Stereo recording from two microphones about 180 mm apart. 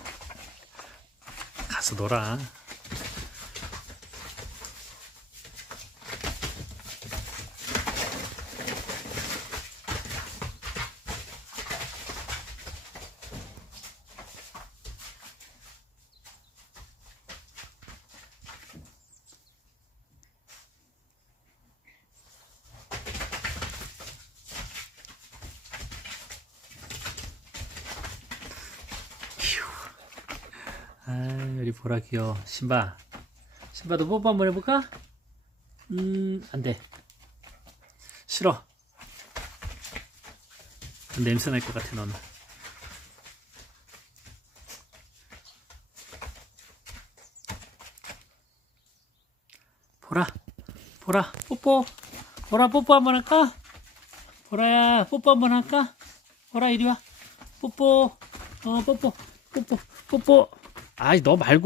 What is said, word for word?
가서 놀아. 아, 우리 보라 귀여워. 신바. 신바도 뽀뽀 한번 해볼까? 음, 안 돼. 싫어. 냄새 날 것 같아, 너는. 보라. 보라, 뽀뽀. 보라, 뽀뽀 한번 할까? 보라야, 뽀뽀 한번 할까? 보라, 이리 와. 뽀뽀. 어, 뽀뽀. 뽀뽀. 뽀뽀. 아이, 너 말고.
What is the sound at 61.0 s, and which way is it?
Speech, 65° left (ahead or behind).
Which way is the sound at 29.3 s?
5° right (ahead or behind).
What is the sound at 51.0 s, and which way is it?
Speech, centre (ahead or behind).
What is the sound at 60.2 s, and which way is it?
Speech, 75° left (ahead or behind).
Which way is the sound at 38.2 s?
15° right (ahead or behind).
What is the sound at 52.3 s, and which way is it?
Speech, 20° left (ahead or behind).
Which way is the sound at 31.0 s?
5° right (ahead or behind).